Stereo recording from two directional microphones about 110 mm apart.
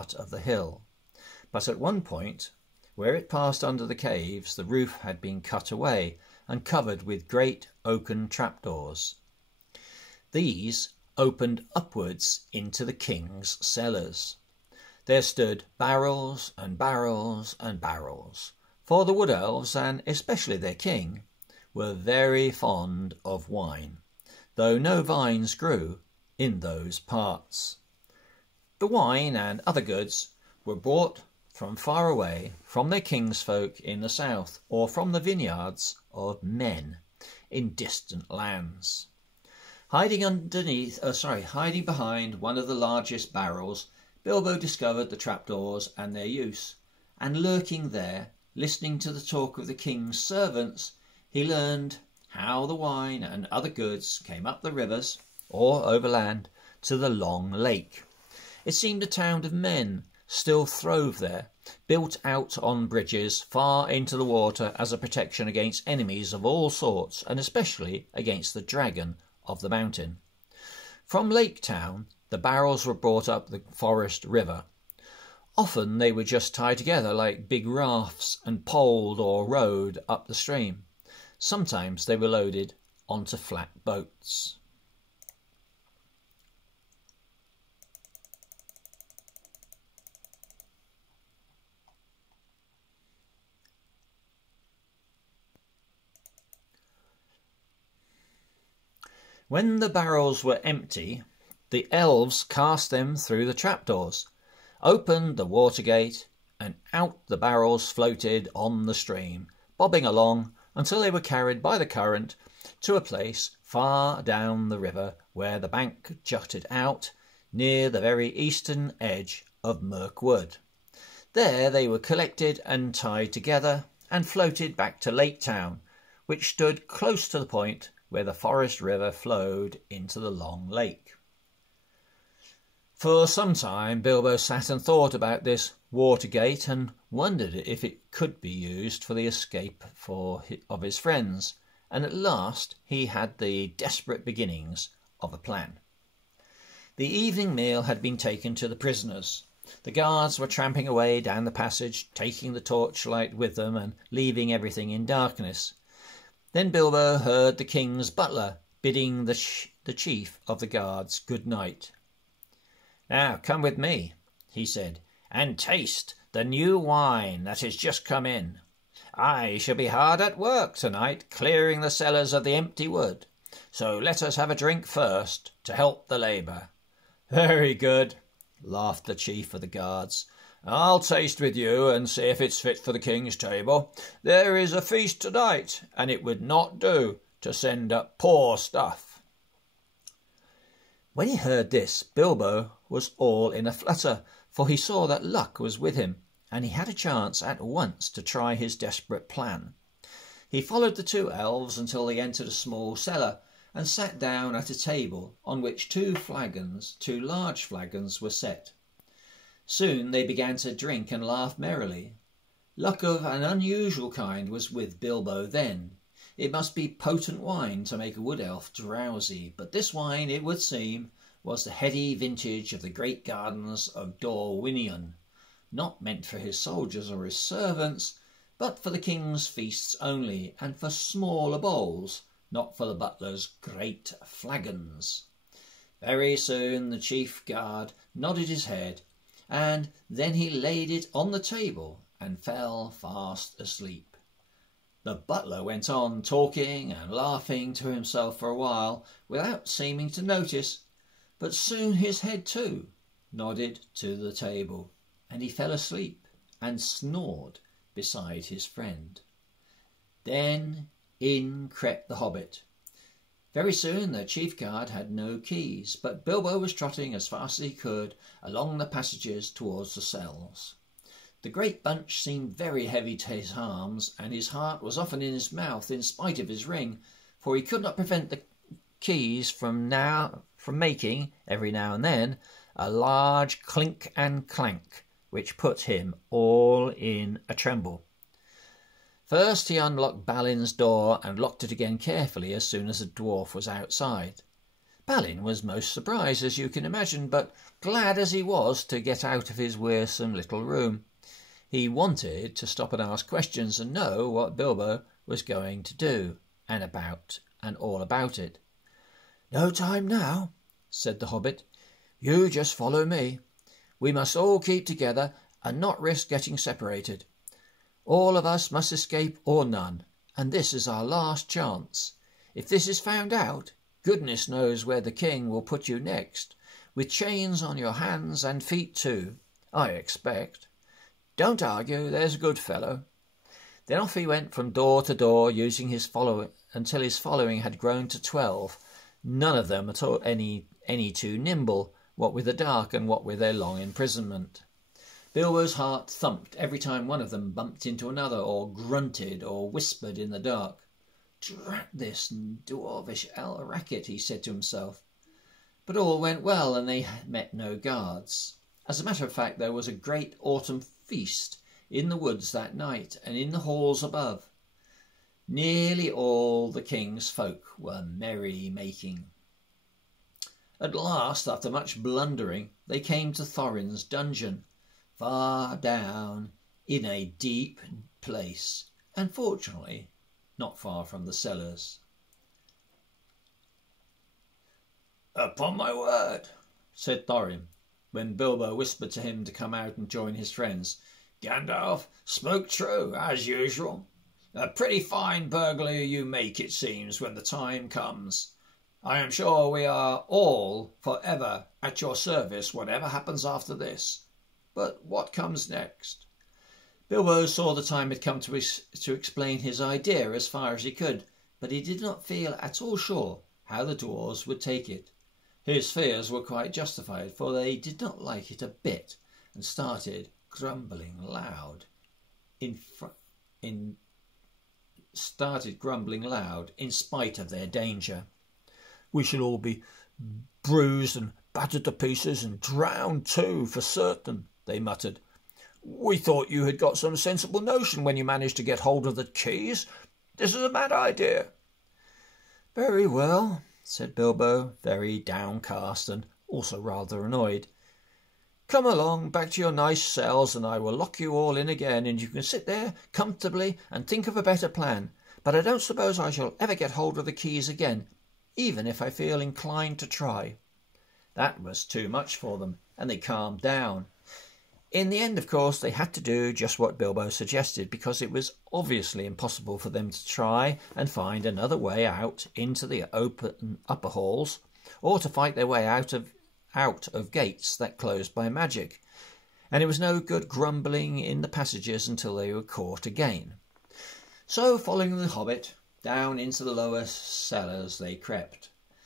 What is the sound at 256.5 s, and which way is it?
Speech, 40° left (ahead or behind).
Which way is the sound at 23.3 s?
40° left (ahead or behind).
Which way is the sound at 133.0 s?
30° left (ahead or behind).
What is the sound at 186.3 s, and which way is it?
Speech, 40° left (ahead or behind).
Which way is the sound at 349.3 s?
40° left (ahead or behind).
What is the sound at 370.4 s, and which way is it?
Speech, 40° left (ahead or behind).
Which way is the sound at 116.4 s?
35° left (ahead or behind).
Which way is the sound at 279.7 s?
30° left (ahead or behind).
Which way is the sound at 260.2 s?
45° left (ahead or behind).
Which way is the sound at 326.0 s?
35° left (ahead or behind).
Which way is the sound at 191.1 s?
30° left (ahead or behind).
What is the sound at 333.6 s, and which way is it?
Speech, 25° left (ahead or behind).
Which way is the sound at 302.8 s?
40° left (ahead or behind).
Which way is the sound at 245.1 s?
40° left (ahead or behind).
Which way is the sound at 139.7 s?
35° left (ahead or behind).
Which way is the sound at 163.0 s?
30° left (ahead or behind).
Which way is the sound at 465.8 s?
25° left (ahead or behind).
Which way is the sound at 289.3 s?
40° left (ahead or behind).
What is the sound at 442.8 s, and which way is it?
Speech, 30° left (ahead or behind).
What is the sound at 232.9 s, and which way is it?
Speech, 45° left (ahead or behind).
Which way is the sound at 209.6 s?
45° left (ahead or behind).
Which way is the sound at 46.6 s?
35° left (ahead or behind).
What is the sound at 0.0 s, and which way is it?
Speech, 30° left (ahead or behind).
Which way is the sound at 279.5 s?
40° left (ahead or behind).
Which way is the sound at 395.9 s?
40° left (ahead or behind).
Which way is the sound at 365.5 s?
35° left (ahead or behind).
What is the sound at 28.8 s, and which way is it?
Speech, 25° left (ahead or behind).